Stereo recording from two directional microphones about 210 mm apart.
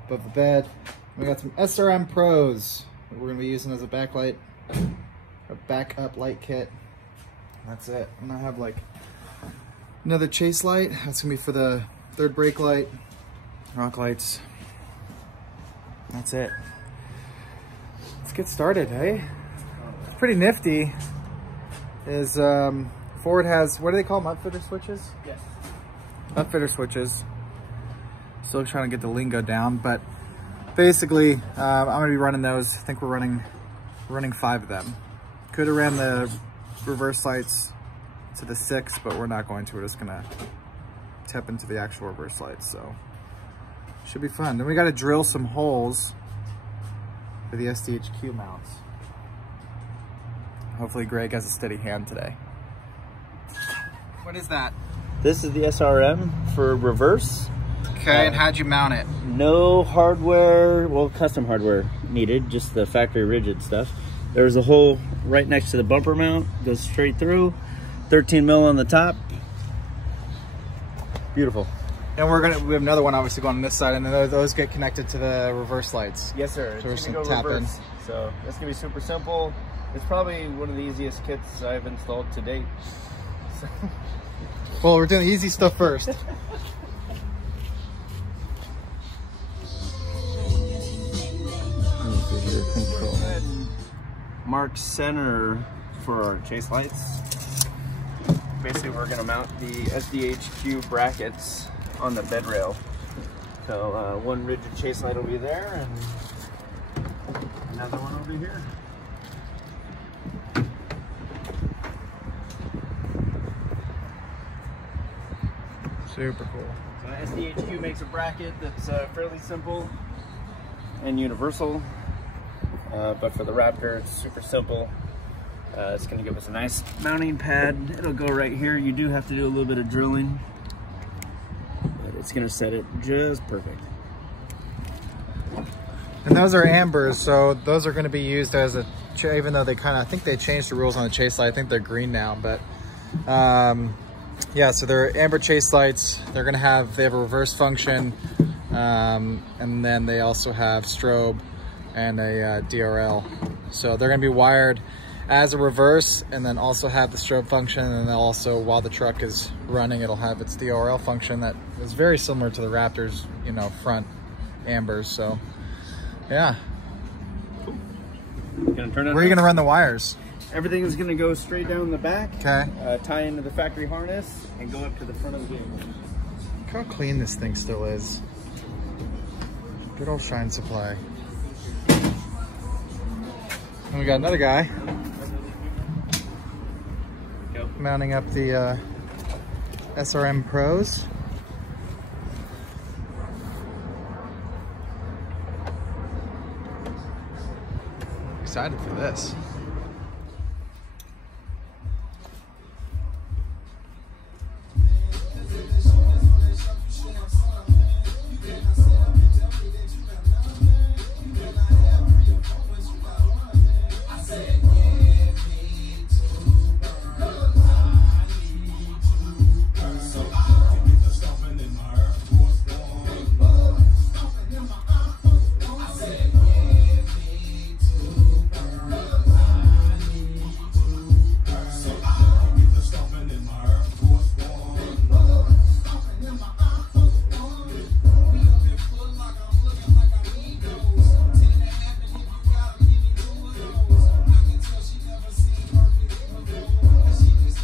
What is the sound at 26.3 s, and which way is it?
Speech, 5° left (ahead or behind).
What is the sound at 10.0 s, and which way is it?
Speech, 20° right (ahead or behind).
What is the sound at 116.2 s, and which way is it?
Speech, centre (ahead or behind).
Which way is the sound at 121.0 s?
10° left (ahead or behind).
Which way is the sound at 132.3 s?
20° left (ahead or behind).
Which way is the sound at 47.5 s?
15° left (ahead or behind).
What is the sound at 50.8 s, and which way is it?
Speech, 10° left (ahead or behind).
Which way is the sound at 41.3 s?
15° left (ahead or behind).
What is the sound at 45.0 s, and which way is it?
Speech, 15° left (ahead or behind).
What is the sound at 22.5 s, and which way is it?
Speech, 10° left (ahead or behind).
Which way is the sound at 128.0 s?
10° left (ahead or behind).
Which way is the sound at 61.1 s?
25° right (ahead or behind).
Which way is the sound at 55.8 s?
15° right (ahead or behind).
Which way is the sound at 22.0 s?
10° left (ahead or behind).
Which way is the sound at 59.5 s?
10° right (ahead or behind).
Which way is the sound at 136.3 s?
10° right (ahead or behind).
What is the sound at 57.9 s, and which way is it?
Speech, centre (ahead or behind).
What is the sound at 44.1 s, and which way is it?
Speech, 15° left (ahead or behind).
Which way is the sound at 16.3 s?
10° left (ahead or behind).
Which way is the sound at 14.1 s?
Centre (ahead or behind).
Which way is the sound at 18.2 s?
10° left (ahead or behind).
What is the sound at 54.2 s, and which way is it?
Speech, 10° right (ahead or behind).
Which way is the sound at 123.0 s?
15° left (ahead or behind).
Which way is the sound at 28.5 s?
10° left (ahead or behind).